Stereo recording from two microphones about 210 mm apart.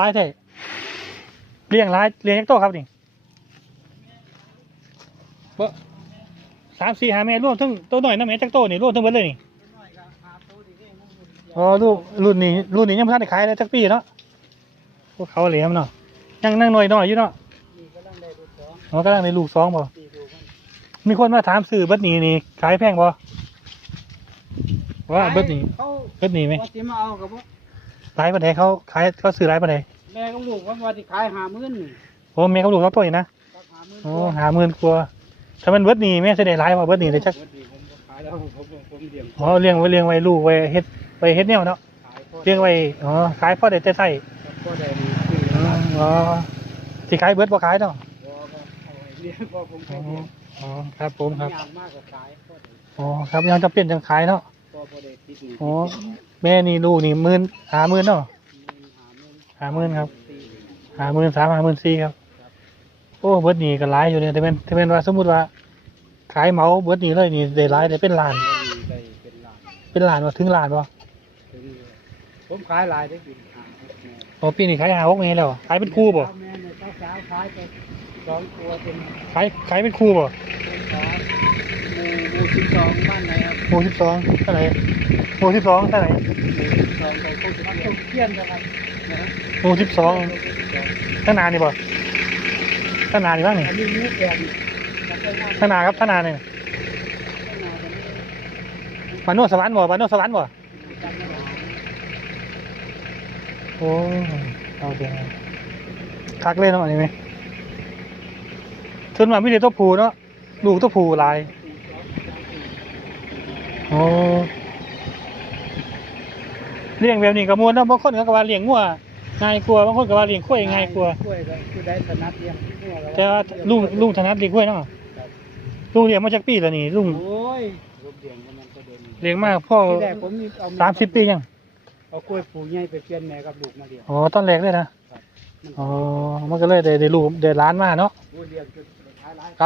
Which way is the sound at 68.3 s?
5° right (ahead or behind).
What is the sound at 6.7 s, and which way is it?
Speech, 20° right (ahead or behind).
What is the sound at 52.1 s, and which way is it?
Speech, 45° right (ahead or behind).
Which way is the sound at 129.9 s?
40° right (ahead or behind).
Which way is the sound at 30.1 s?
30° right (ahead or behind).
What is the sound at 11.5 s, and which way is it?
Speech, 20° right (ahead or behind).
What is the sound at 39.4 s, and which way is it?
A man's voice, 5° right (ahead or behind).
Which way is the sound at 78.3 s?
30° right (ahead or behind).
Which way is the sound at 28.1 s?
10° right (ahead or behind).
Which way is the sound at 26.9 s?
15° right (ahead or behind).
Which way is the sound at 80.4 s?
50° left (ahead or behind).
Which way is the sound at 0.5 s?
5° left (ahead or behind).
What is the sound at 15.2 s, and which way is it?
Speech, 15° right (ahead or behind).